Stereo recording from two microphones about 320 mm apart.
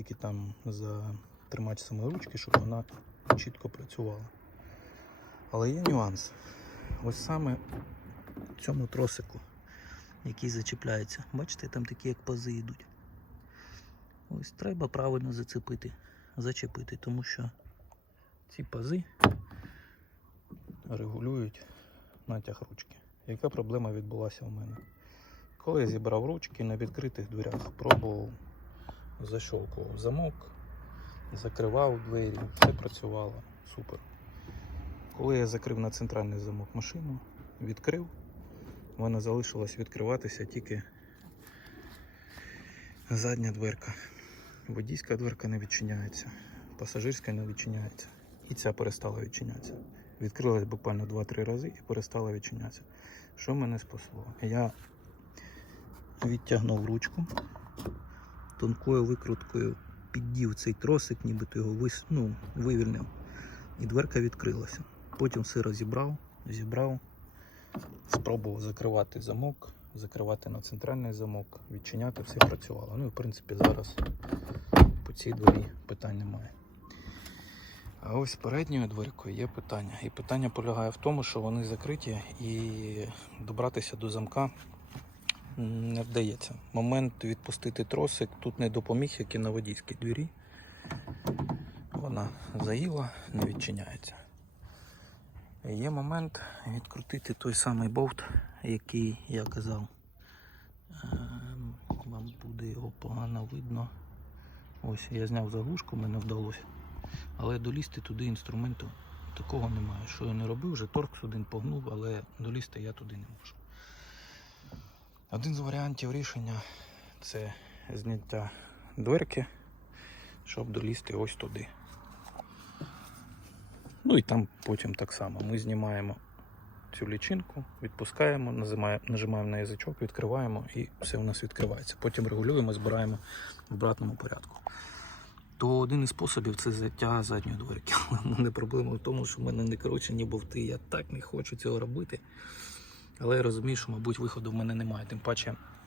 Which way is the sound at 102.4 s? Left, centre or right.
Centre.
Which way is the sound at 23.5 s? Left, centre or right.
Centre.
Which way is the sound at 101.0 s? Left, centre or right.
Centre.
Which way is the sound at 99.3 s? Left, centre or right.
Centre.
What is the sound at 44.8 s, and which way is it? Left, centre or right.
Speech, centre.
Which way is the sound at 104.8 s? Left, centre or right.
Centre.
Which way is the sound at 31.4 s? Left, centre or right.
Left.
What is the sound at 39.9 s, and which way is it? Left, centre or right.
Speech, left.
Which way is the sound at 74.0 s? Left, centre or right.
Centre.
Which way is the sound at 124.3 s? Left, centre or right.
Centre.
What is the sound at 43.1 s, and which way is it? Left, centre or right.
Speech, centre.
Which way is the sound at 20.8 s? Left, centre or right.
Centre.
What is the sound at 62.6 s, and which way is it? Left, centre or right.
Speech, centre.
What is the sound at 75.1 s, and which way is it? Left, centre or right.
Speech, centre.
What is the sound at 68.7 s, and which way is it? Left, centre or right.
Speech, left.